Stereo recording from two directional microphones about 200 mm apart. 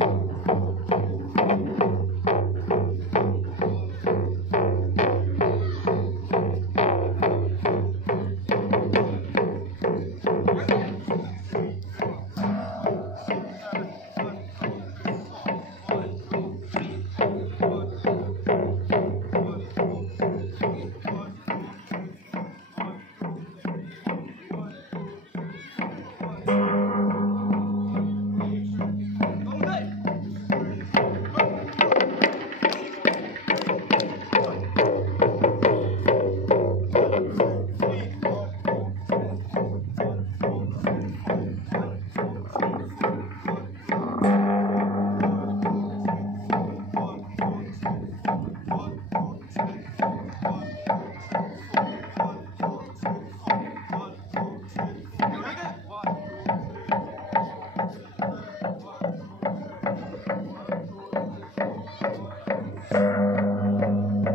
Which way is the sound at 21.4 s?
40° left (ahead or behind).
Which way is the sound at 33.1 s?
35° left (ahead or behind).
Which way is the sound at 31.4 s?
35° left (ahead or behind).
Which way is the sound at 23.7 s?
35° left (ahead or behind).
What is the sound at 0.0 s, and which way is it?
Music, 30° left (ahead or behind).